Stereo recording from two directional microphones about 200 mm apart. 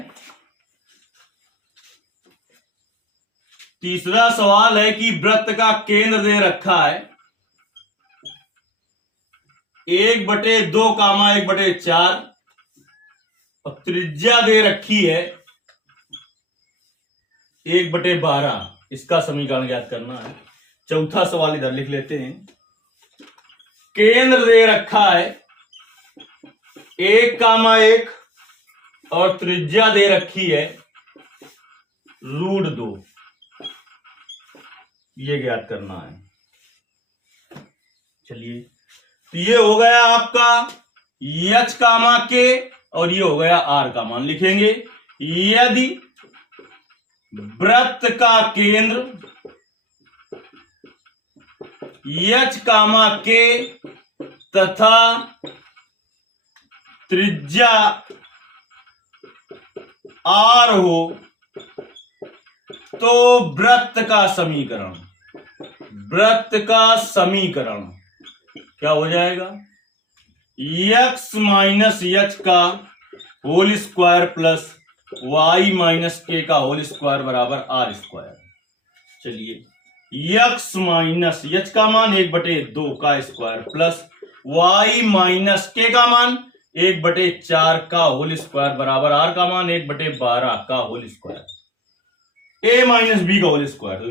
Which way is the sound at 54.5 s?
15° left (ahead or behind).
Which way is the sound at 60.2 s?
20° left (ahead or behind).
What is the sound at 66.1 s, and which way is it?
Speech, 15° left (ahead or behind).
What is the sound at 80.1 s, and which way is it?
Speech, 20° left (ahead or behind).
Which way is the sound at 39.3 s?
10° left (ahead or behind).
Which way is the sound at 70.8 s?
20° left (ahead or behind).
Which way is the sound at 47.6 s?
20° left (ahead or behind).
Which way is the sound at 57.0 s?
20° left (ahead or behind).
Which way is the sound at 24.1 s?
Centre (ahead or behind).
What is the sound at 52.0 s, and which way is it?
Speech, 15° left (ahead or behind).